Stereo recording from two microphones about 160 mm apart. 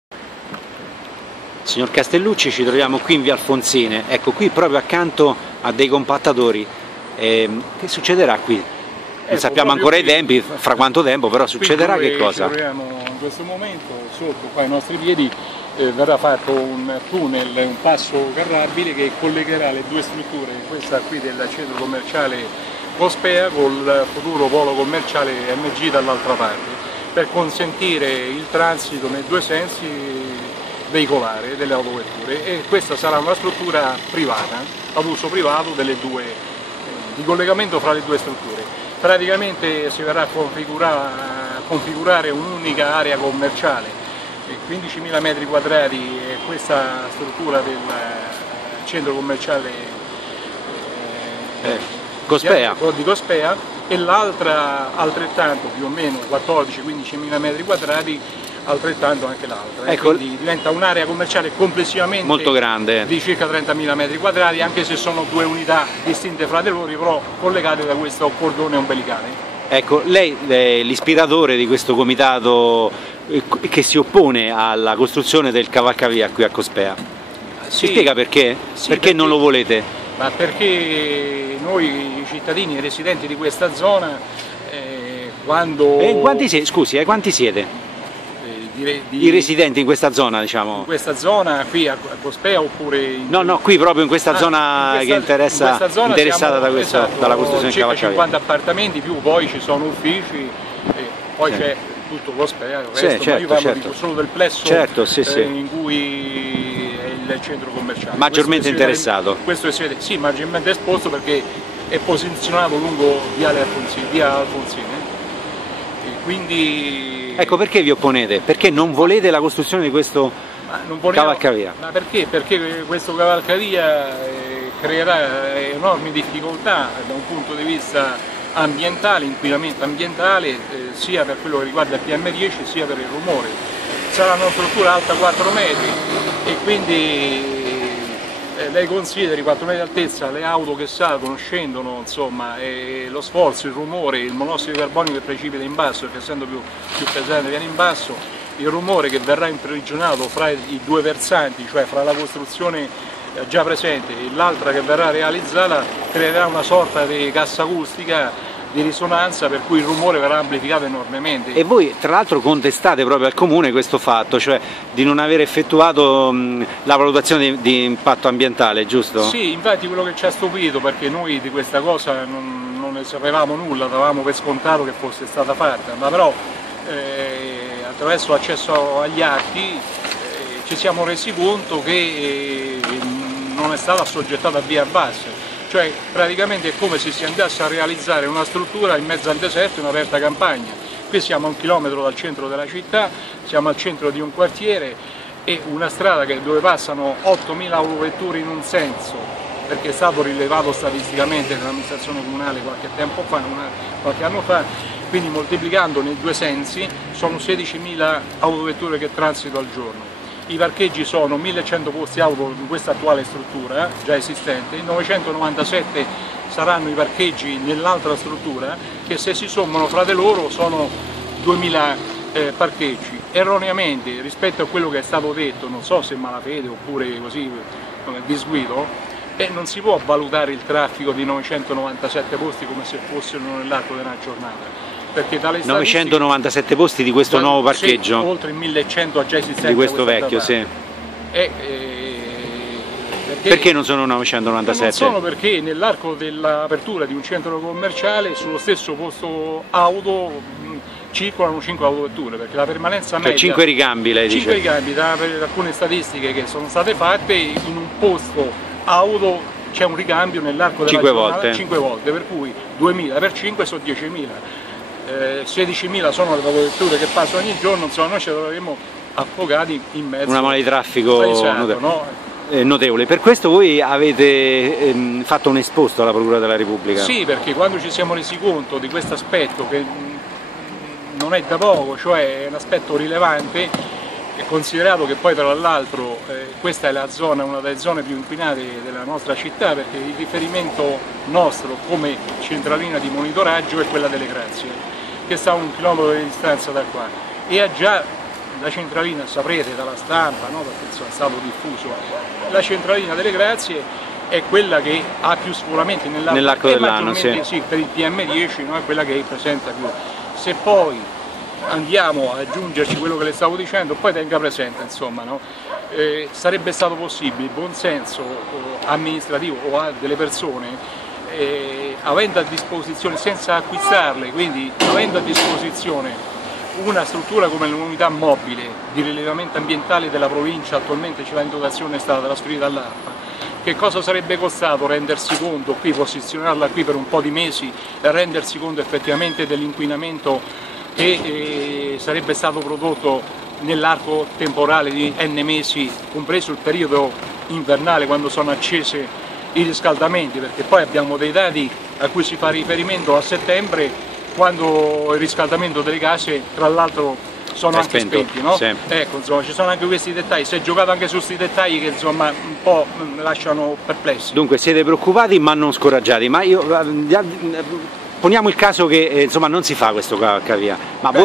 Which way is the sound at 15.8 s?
30° left (ahead or behind).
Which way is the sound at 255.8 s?
5° left (ahead or behind).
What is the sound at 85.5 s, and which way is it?
Speech, centre (ahead or behind).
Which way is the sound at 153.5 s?
5° left (ahead or behind).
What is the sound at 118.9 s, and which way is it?
Speech, 15° right (ahead or behind).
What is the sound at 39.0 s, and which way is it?
Speech, 5° left (ahead or behind).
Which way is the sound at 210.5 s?
5° left (ahead or behind).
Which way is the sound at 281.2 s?
5° left (ahead or behind).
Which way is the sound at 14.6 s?
40° left (ahead or behind).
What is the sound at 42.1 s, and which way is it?
Speech, 5° left (ahead or behind).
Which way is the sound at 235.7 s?
5° right (ahead or behind).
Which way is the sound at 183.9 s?
5° left (ahead or behind).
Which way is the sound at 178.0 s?
5° left (ahead or behind).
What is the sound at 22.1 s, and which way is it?
Speech, 5° left (ahead or behind).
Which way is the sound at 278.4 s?
5° left (ahead or behind).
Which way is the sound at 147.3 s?
5° left (ahead or behind).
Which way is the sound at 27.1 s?
5° left (ahead or behind).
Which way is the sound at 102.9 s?
10° right (ahead or behind).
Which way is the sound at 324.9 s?
5° left (ahead or behind).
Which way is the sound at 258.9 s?
5° left (ahead or behind).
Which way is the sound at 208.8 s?
5° left (ahead or behind).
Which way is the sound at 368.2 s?
10° right (ahead or behind).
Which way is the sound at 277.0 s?
Centre (ahead or behind).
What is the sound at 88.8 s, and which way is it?
Speech, centre (ahead or behind).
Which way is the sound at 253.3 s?
10° right (ahead or behind).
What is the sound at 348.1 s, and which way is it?
Speech, 5° left (ahead or behind).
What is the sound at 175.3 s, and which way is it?
Speech, 5° left (ahead or behind).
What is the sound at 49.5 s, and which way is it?
Speech, 5° left (ahead or behind).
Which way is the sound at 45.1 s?
10° left (ahead or behind).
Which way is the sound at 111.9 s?
Centre (ahead or behind).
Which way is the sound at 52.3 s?
5° right (ahead or behind).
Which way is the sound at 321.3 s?
5° left (ahead or behind).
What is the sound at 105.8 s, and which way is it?
Speech, 5° left (ahead or behind).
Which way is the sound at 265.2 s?
5° left (ahead or behind).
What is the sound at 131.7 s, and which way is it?
Speech, 5° left (ahead or behind).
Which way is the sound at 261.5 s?
5° left (ahead or behind).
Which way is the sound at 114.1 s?
5° left (ahead or behind).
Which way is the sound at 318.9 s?
5° left (ahead or behind).